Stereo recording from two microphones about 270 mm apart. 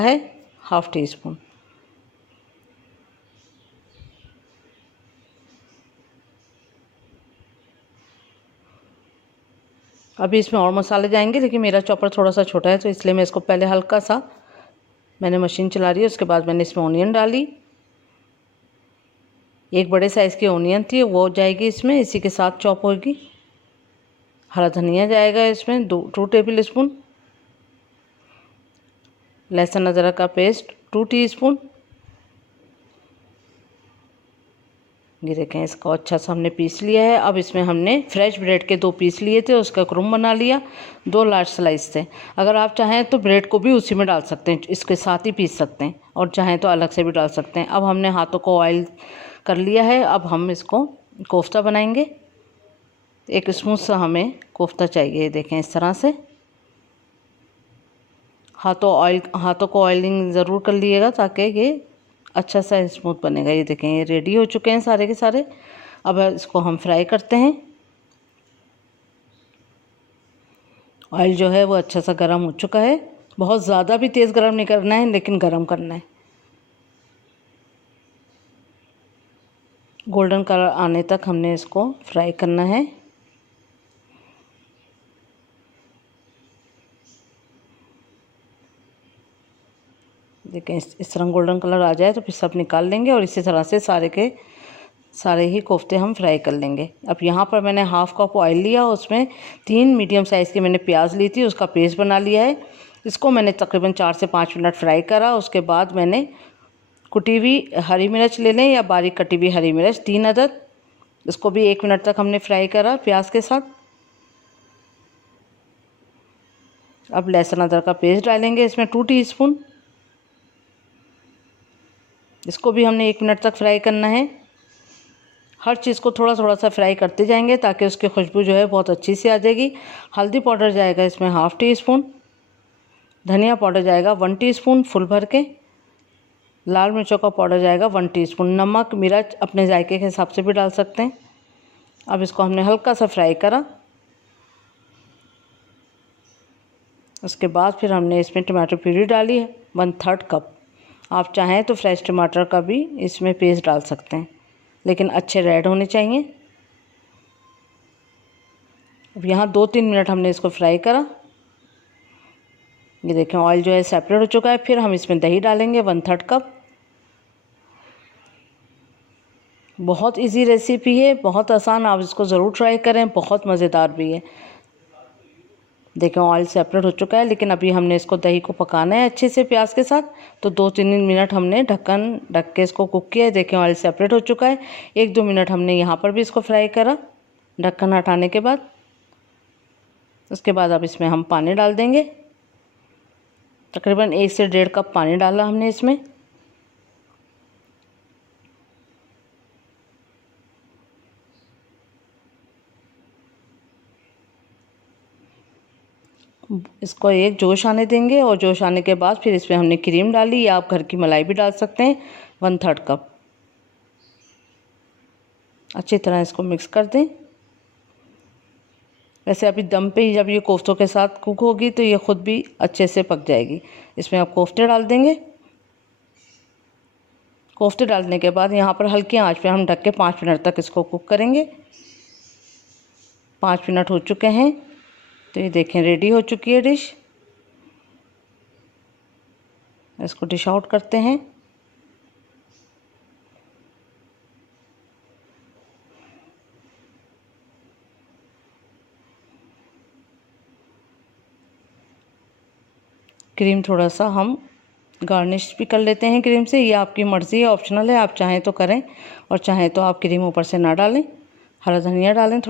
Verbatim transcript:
है half tea spoon. अभी इसमें और मसाले जाएंगे, लेकिन मेरा चॉपर थोड़ा सा छोटा है तो इसलिए मैं इसको पहले हल्का सा मैंने मशीन चला रही है। उसके बाद मैंने इसमें ऑनियन डाली, एक बड़े साइज़ की ऑनियन थी वो जाएगी इसमें, इसी के साथ चॉप होगी। हरा धनिया जाएगा इसमें दो टू टेबल स्पून, लहसुन अदरक का पेस्ट टू टीस्पून। ये देखें इसको अच्छा सा हमने पीस लिया है। अब इसमें हमने फ्रेश ब्रेड के दो पीस लिए थे, उसका क्रूम बना लिया, दो लार्ज स्लाइस थे। अगर आप चाहें तो ब्रेड को भी उसी में डाल सकते हैं, इसके साथ ही पीस सकते हैं, और चाहें तो अलग से भी डाल सकते हैं। अब हमने हाथों को ऑयल कर लिया है। अब हम इसको कोफ्ता बनाएंगे। एक स्मूथ सा हमें कोफ्ता चाहिए, देखें इस तरह से। हाथों ऑयल हाथों को ऑयलिंग ज़रूर कर लीजिएगा ताकि ये अच्छा सा स्मूथ बनेगा। ये देखें ये रेडी हो चुके हैं सारे के सारे। अब इसको हम फ्राई करते हैं। ऑयल जो है वो अच्छा सा गर्म हो चुका है, बहुत ज़्यादा भी तेज़ गर्म नहीं करना है, लेकिन गर्म करना है। गोल्डन कलर आने तक हमने इसको फ्राई करना है। देखें इस, इस तरह गोल्डन कलर आ जाए तो फिर सब निकाल लेंगे, और इसी तरह से सारे के सारे ही कोफ्ते हम फ्राई कर लेंगे। अब यहाँ पर मैंने हाफ़ कप ऑयल लिया, उसमें तीन मीडियम साइज़ की मैंने प्याज ली थी, उसका पेस्ट बना लिया है। इसको मैंने तकरीबन चार से पाँच मिनट फ्राई करा। उसके बाद मैंने कुटी हुई हरी मिर्च ले लें या बारीक कटी हुई हरी मिर्च तीन अदद, इसको भी एक मिनट तक हमने फ्राई करा प्याज के साथ। अब लहसुन अदरक का पेस्ट डालेंगे इसमें टू टीस्पून, इसको भी हमने एक मिनट तक फ्राई करना है। हर चीज़ को थोड़ा थोड़ा सा फ्राई करते जाएंगे ताकि उसकी खुशबू जो है बहुत अच्छी सी आ जाएगी। हल्दी पाउडर जाएगा इसमें हाफ़ टी स्पून, धनिया पाउडर जाएगा वन टीस्पून फुल भर के, लाल मिर्चों का पाउडर जाएगा वन टीस्पून, नमक मिर्च अपने जायके के हिसाब से भी डाल सकते हैं। अब इसको हमने हल्का सा फ्राई करा। उसके बाद फिर हमने इसमें टमाटर प्यूरी डाली है वन थर्ड कप। आप चाहें तो फ्रेश टमाटर का भी इसमें पेस्ट डाल सकते हैं, लेकिन अच्छे रेड होने चाहिए। अब यहाँ दो तीन मिनट हमने इसको फ्राई करा। ये देखें ऑयल जो है सेपरेट हो चुका है। फिर हम इसमें दही डालेंगे वन थर्ड कप। बहुत इजी रेसिपी है, बहुत आसान, आप इसको ज़रूर ट्राई करें, बहुत मज़ेदार भी है। देखें ऑयल सेपरेट हो चुका है, लेकिन अभी हमने इसको दही को पकाना है अच्छे से प्याज के साथ। तो दो तीन मिनट हमने ढक्कन ढक के इसको कुक किया है। देखें ऑयल सेपरेट हो चुका है। एक दो मिनट हमने यहाँ पर भी इसको फ्राई करा ढक्कन हटाने के बाद। उसके बाद अब इसमें हम पानी डाल देंगे, तकरीबन एक से डेढ़ कप पानी डाला हमने इसमें। इसको एक जोश आने देंगे, और जोश आने के बाद फिर इसमें हमने क्रीम डाली, या आप घर की मलाई भी डाल सकते हैं वन थर्ड कप। अच्छी तरह इसको मिक्स कर दें। वैसे अभी दम पे ही जब ये कोफ्तों के साथ कुक होगी तो ये ख़ुद भी अच्छे से पक जाएगी। इसमें आप कोफ्ते डाल देंगे। कोफ्ते डालने के बाद यहाँ पर हल्की आंच पे हम ढक के पाँच मिनट तक इसको कुक करेंगे। पाँच मिनट हो चुके हैं, तो ये देखें रेडी हो चुकी है डिश। इसको डिश आउट करते हैं। क्रीम थोड़ा सा हम गार्निश भी कर लेते हैं क्रीम से, ये आपकी मर्ज़ी है, ऑप्शनल है, आप चाहें तो करें और चाहें तो आप क्रीम ऊपर से ना डालें। हरा धनिया डालें।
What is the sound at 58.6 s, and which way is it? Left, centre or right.
Speech, left.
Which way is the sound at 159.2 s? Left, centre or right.
Left.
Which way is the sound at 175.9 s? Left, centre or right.
Left.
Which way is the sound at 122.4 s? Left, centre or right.
Left.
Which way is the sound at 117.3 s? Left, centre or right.
Left.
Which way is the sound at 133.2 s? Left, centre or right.
Left.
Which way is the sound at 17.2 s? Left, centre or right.
Left.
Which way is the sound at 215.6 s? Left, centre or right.
Left.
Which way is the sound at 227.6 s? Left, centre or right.
Left.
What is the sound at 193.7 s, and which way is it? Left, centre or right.
Speech, left.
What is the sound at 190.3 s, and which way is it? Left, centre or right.
Speech, left.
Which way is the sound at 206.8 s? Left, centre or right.
Left.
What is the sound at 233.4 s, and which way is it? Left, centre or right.
Speech, left.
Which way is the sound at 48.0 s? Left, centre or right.
Left.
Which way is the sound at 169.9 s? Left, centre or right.
Left.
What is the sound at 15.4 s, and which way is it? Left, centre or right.
Speech, left.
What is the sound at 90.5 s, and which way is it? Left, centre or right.
Speech, left.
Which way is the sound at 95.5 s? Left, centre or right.
Left.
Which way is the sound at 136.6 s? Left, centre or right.
Left.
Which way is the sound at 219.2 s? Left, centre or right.
Left.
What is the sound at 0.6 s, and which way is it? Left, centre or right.
A woman's voice, left.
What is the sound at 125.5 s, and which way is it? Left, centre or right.
A woman's voice, left.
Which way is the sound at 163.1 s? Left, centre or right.
Left.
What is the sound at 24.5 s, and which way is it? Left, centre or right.
Speech, left.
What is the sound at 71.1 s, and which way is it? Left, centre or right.
Speech, left.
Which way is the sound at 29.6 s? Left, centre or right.
Left.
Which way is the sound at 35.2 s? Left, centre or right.
Left.